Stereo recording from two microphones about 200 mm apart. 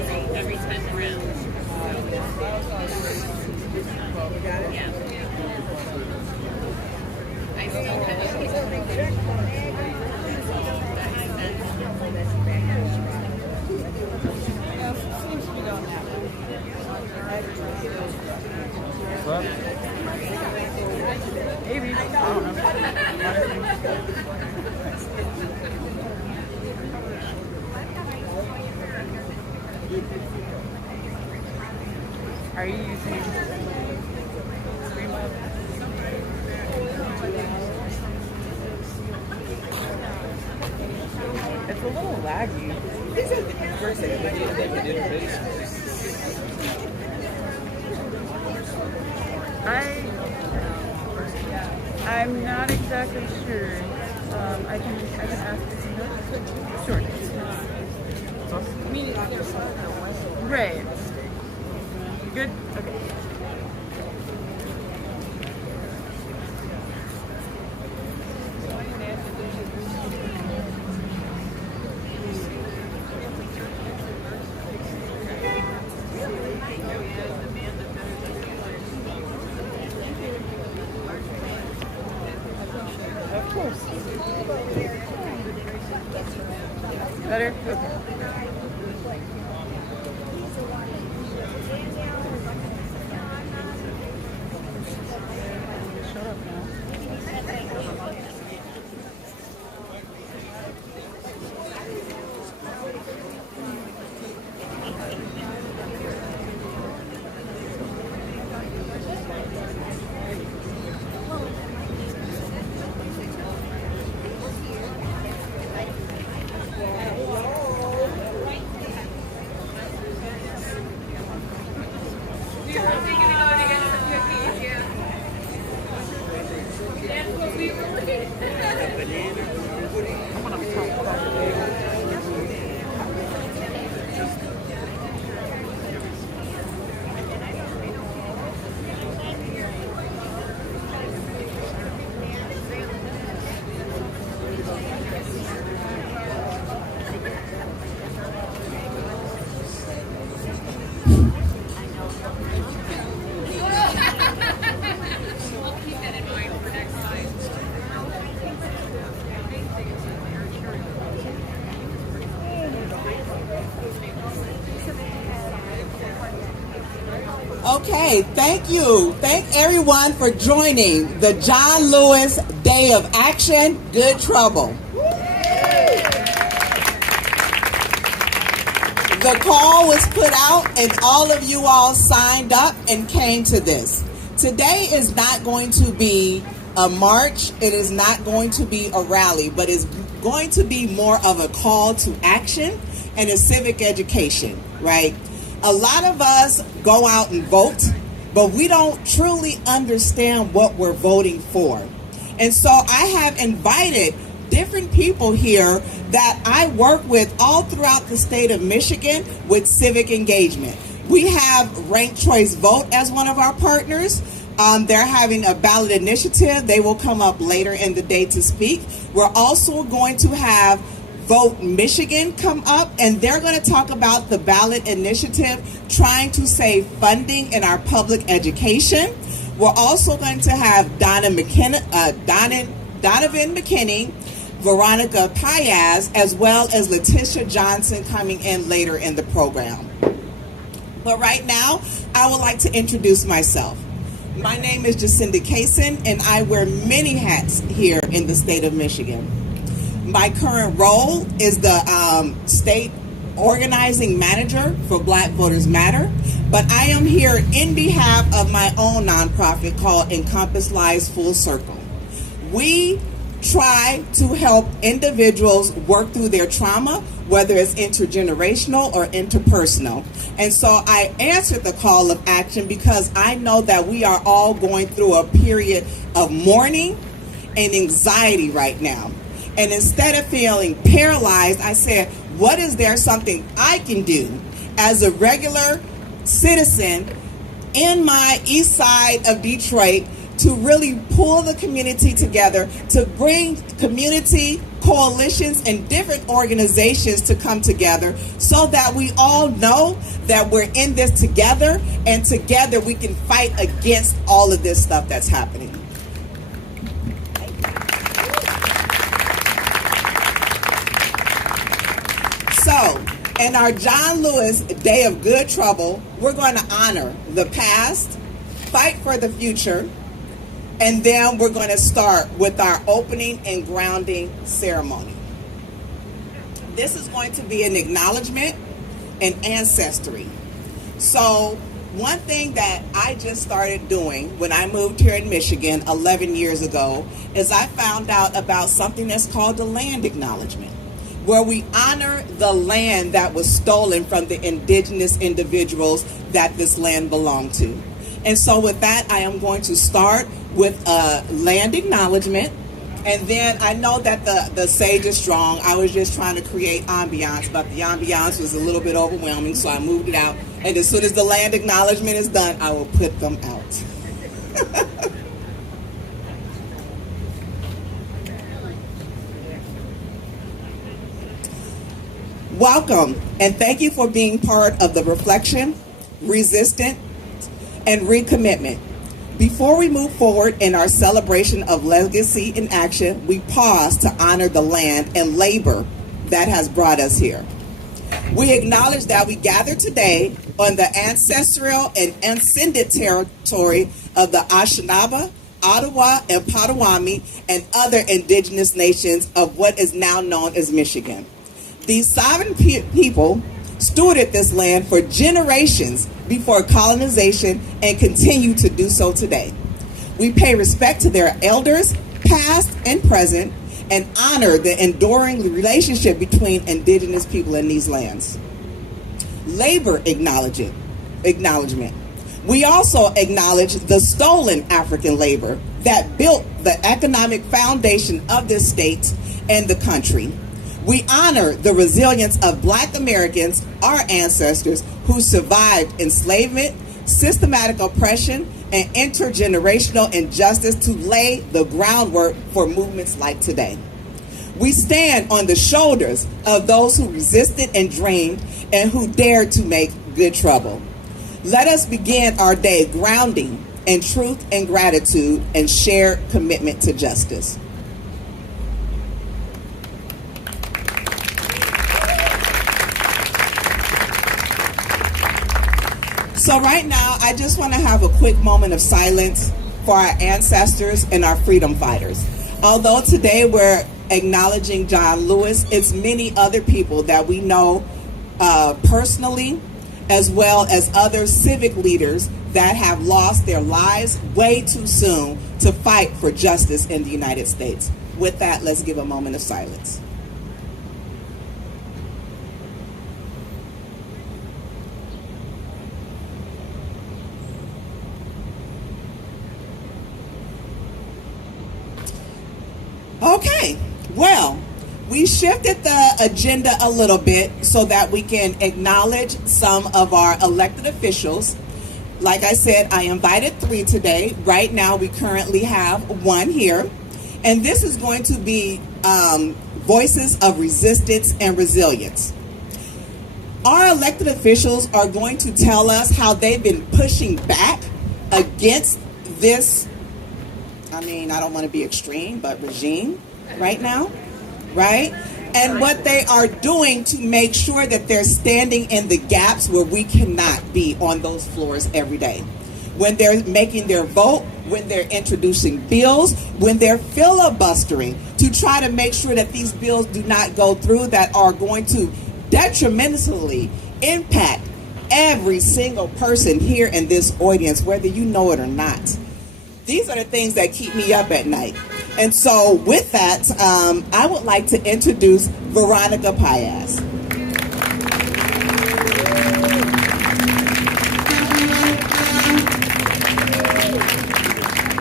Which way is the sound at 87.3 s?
Centre (ahead or behind).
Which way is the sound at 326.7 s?
40° left (ahead or behind).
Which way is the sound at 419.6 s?
40° left (ahead or behind).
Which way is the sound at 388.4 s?
40° left (ahead or behind).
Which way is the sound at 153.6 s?
45° left (ahead or behind).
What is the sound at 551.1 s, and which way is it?
Music, 40° left (ahead or behind).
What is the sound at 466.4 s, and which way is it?
A man's voice, 40° left (ahead or behind).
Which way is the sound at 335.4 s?
40° left (ahead or behind).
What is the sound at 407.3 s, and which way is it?
Speech, 40° left (ahead or behind).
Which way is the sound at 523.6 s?
40° left (ahead or behind).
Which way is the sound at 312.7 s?
40° left (ahead or behind).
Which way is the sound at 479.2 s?
40° left (ahead or behind).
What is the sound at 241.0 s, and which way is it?
A woman's voice, 40° left (ahead or behind).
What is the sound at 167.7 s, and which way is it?
A woman's voice, 25° left (ahead or behind).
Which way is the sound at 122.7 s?
50° left (ahead or behind).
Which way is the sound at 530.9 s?
40° left (ahead or behind).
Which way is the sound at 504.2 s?
40° left (ahead or behind).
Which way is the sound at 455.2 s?
40° left (ahead or behind).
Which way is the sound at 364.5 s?
40° left (ahead or behind).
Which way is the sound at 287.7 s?
40° left (ahead or behind).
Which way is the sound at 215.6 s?
40° left (ahead or behind).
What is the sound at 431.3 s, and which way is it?
Speech, 40° left (ahead or behind).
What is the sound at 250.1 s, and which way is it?
A woman's voice, 40° left (ahead or behind).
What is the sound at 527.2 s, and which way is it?
A woman's voice, 40° left (ahead or behind).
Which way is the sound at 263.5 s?
40° left (ahead or behind).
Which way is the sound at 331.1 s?
40° left (ahead or behind).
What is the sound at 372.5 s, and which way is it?
Speech, 40° left (ahead or behind).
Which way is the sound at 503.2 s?
40° left (ahead or behind).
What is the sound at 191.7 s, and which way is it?
A woman's voice, 40° left (ahead or behind).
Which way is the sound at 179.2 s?
25° left (ahead or behind).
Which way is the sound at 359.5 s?
40° left (ahead or behind).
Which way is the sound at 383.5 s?
40° left (ahead or behind).